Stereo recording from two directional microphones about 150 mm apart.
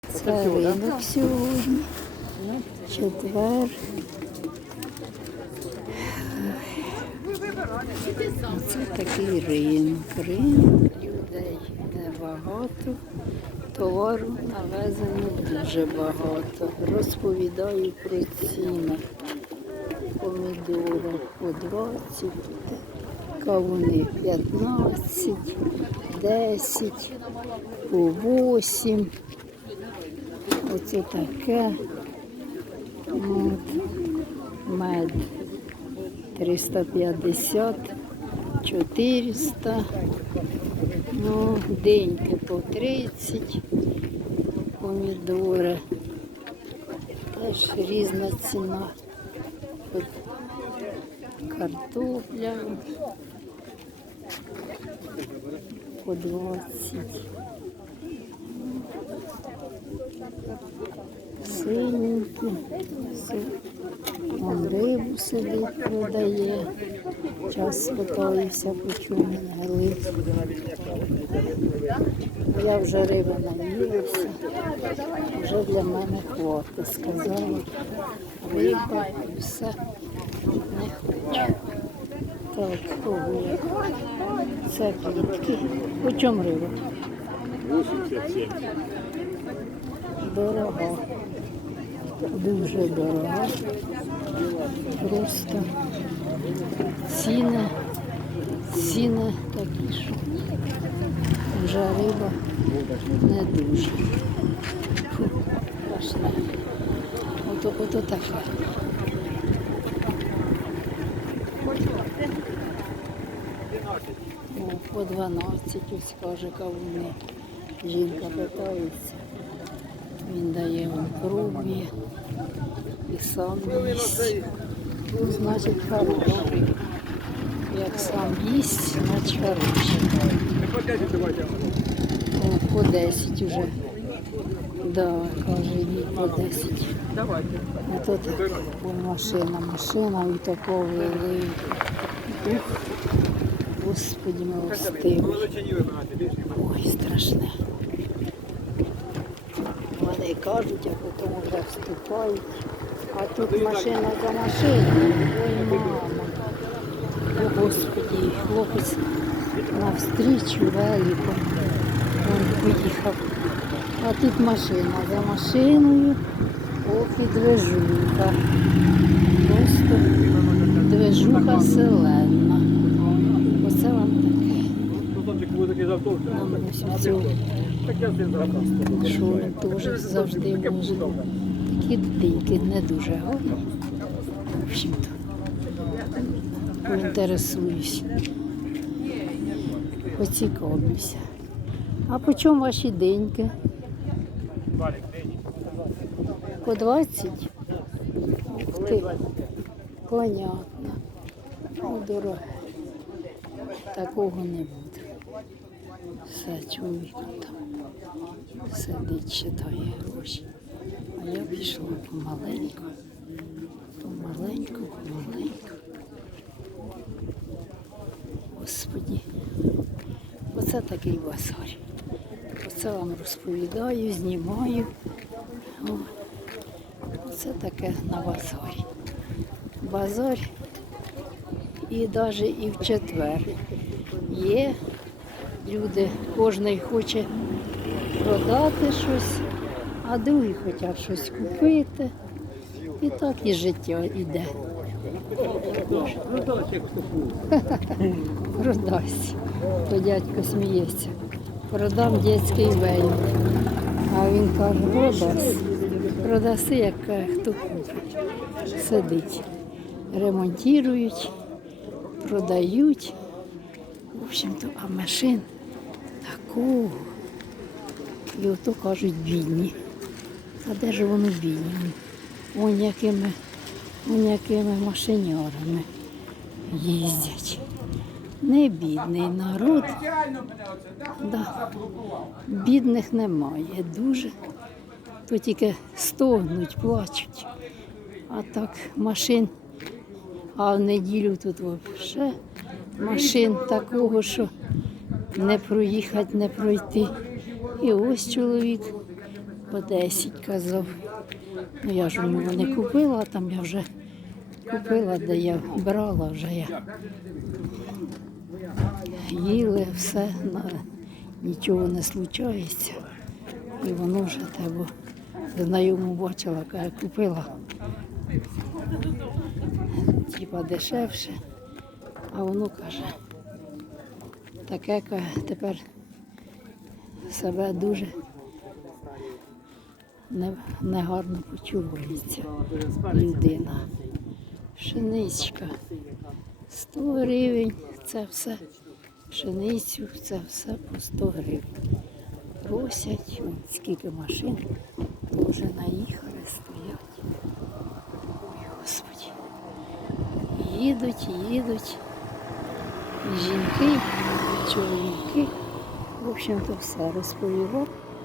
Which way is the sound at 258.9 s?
5° right (ahead or behind).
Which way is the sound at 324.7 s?
5° right (ahead or behind).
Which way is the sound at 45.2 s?
15° right (ahead or behind).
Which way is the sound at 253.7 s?
10° right (ahead or behind).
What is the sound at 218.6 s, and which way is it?
Thunder, centre (ahead or behind).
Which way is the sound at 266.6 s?
25° right (ahead or behind).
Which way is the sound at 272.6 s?
5° right (ahead or behind).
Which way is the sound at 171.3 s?
5° right (ahead or behind).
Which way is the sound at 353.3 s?
5° right (ahead or behind).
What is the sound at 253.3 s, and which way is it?
Speech, 5° left (ahead or behind).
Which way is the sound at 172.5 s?
30° right (ahead or behind).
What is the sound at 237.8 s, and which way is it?
Vehicle, 55° left (ahead or behind).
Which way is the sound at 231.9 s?
5° left (ahead or behind).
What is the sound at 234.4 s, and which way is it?
Speech, centre (ahead or behind).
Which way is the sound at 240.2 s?
5° left (ahead or behind).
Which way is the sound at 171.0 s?
5° right (ahead or behind).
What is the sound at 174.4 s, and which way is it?
Vehicle, 5° left (ahead or behind).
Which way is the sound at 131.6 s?
25° right (ahead or behind).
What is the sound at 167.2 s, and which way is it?
Vehicle, 20° right (ahead or behind).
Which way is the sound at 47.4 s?
15° right (ahead or behind).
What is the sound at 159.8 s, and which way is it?
Speech, centre (ahead or behind).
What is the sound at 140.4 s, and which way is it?
Speech, 15° right (ahead or behind).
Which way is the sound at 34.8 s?
5° right (ahead or behind).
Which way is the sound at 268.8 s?
5° right (ahead or behind).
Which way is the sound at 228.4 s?
Centre (ahead or behind).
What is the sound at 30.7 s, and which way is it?
Speech, 15° right (ahead or behind).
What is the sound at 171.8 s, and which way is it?
Speech, 30° right (ahead or behind).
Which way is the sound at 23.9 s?
20° right (ahead or behind).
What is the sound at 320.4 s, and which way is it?
A woman's voice, 5° right (ahead or behind).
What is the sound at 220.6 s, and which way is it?
Speech, 5° left (ahead or behind).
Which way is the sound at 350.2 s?
40° right (ahead or behind).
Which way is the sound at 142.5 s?
5° left (ahead or behind).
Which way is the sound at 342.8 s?
5° right (ahead or behind).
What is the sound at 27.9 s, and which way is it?
Speech, 20° right (ahead or behind).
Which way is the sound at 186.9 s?
10° left (ahead or behind).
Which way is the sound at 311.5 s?
10° right (ahead or behind).